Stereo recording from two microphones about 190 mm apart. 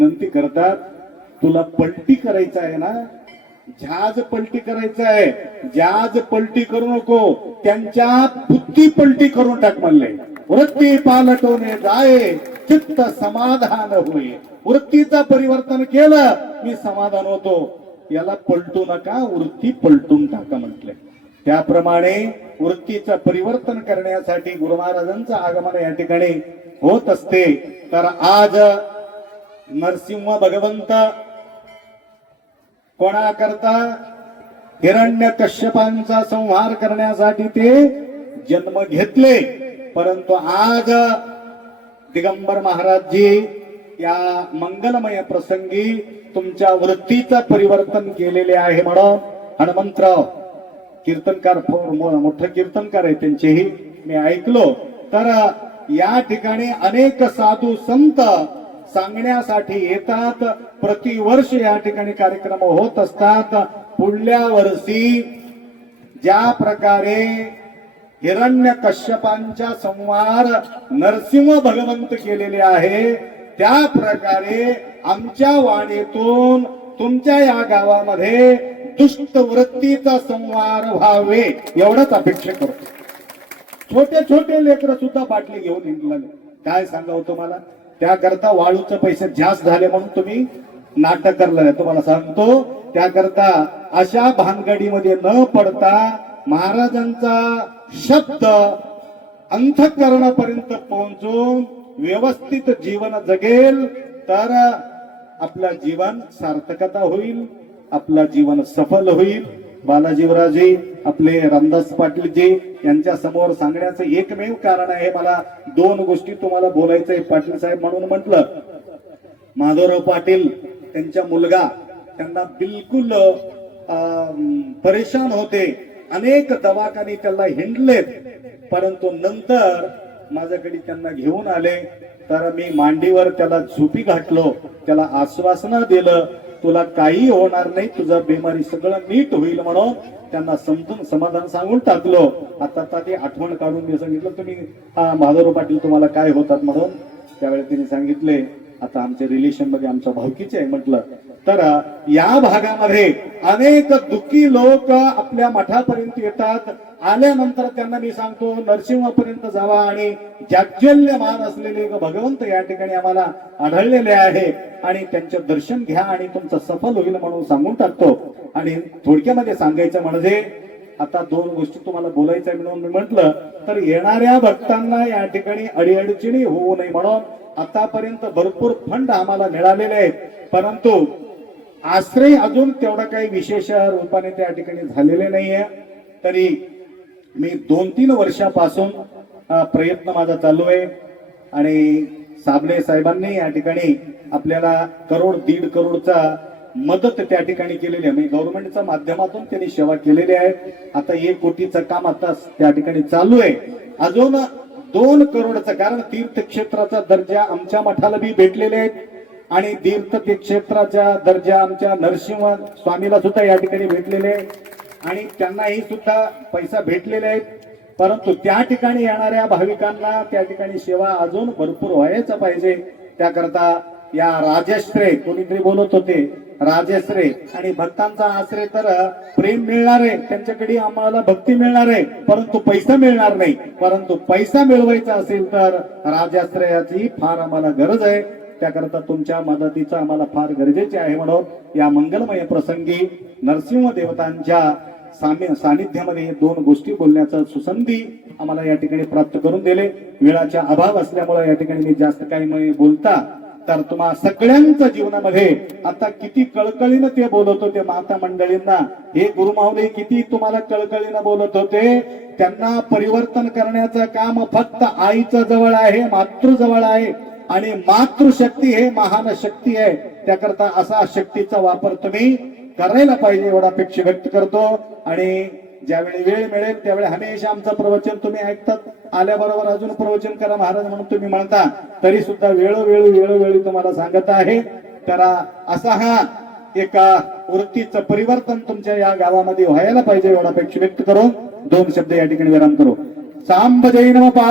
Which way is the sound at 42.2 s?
35° right (ahead or behind).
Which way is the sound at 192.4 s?
35° right (ahead or behind).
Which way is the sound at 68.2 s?
40° right (ahead or behind).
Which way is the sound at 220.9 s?
35° right (ahead or behind).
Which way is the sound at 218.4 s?
45° right (ahead or behind).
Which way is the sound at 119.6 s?
50° right (ahead or behind).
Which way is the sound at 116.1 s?
55° right (ahead or behind).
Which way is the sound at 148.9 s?
35° right (ahead or behind).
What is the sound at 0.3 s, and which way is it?
Speech, 35° right (ahead or behind).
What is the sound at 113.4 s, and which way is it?
A man's voice, 35° right (ahead or behind).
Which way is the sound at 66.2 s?
30° right (ahead or behind).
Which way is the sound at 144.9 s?
35° right (ahead or behind).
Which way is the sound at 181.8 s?
40° right (ahead or behind).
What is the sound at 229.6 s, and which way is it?
A man's voice, 40° right (ahead or behind).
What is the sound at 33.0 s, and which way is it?
Speech, 30° right (ahead or behind).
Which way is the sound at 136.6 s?
40° right (ahead or behind).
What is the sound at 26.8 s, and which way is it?
Speech, 40° right (ahead or behind).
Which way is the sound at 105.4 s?
35° right (ahead or behind).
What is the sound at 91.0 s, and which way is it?
A man's voice, 35° right (ahead or behind).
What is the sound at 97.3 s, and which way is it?
A man's voice, 40° right (ahead or behind).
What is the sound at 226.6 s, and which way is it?
A man's voice, 30° right (ahead or behind).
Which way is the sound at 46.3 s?
25° right (ahead or behind).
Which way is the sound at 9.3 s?
30° right (ahead or behind).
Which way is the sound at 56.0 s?
30° right (ahead or behind).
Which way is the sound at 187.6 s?
35° right (ahead or behind).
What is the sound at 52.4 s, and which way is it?
Speech, 35° right (ahead or behind).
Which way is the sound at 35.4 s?
25° right (ahead or behind).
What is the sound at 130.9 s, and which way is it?
A man's voice, 40° right (ahead or behind).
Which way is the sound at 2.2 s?
30° right (ahead or behind).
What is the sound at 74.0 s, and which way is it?
A man's voice, 30° right (ahead or behind).